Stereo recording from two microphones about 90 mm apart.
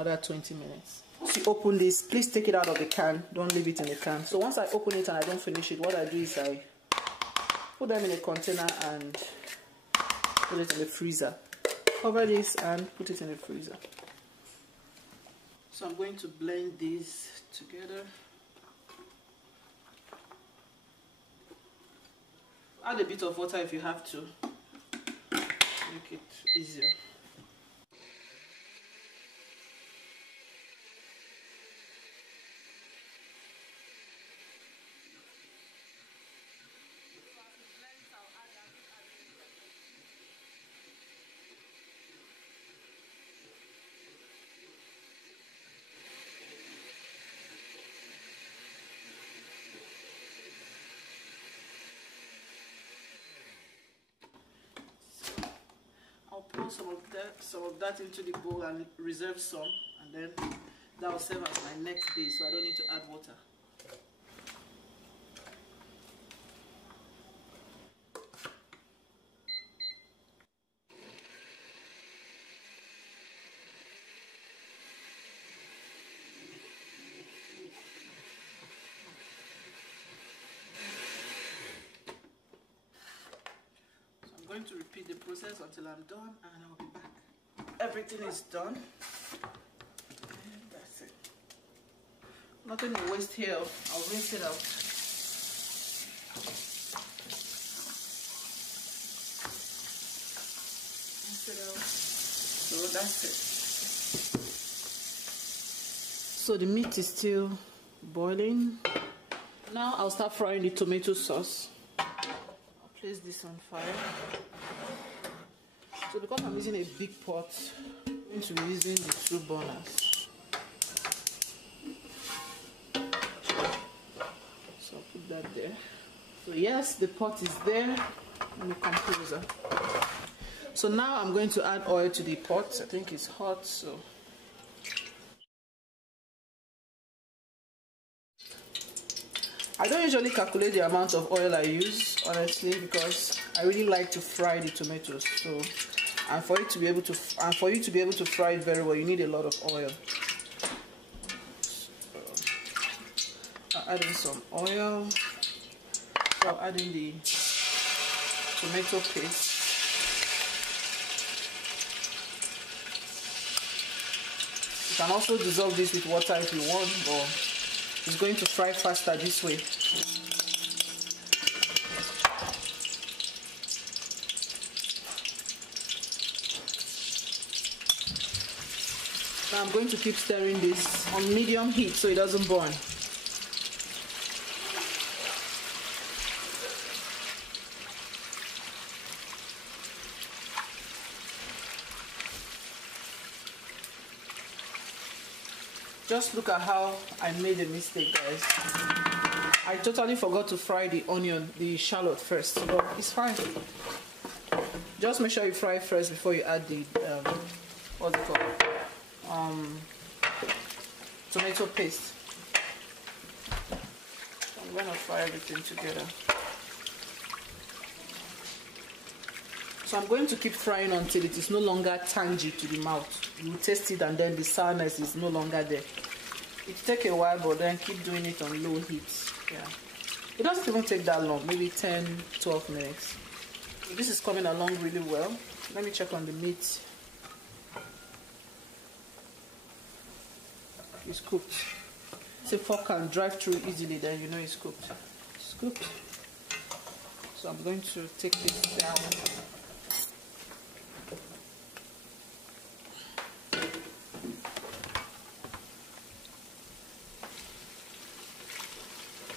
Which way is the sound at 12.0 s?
25° right (ahead or behind).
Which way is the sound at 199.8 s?
50° right (ahead or behind).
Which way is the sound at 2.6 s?
15° right (ahead or behind).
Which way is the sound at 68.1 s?
5° right (ahead or behind).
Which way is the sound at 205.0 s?
50° right (ahead or behind).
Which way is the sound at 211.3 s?
20° right (ahead or behind).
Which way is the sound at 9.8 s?
5° left (ahead or behind).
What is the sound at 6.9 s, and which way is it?
Tap, 5° left (ahead or behind).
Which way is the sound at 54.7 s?
5° right (ahead or behind).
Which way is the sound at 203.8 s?
10° right (ahead or behind).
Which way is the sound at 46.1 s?
5° right (ahead or behind).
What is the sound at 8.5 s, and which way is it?
Speech, 5° right (ahead or behind).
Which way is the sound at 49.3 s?
5° right (ahead or behind).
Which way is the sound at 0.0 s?
65° right (ahead or behind).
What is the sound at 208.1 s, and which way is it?
Speech, 10° right (ahead or behind).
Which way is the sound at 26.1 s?
10° right (ahead or behind).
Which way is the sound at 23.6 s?
5° left (ahead or behind).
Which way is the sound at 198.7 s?
Centre (ahead or behind).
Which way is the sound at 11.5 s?
Centre (ahead or behind).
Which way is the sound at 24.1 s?
5° right (ahead or behind).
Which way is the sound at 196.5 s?
20° right (ahead or behind).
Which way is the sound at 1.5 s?
35° right (ahead or behind).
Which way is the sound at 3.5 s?
40° right (ahead or behind).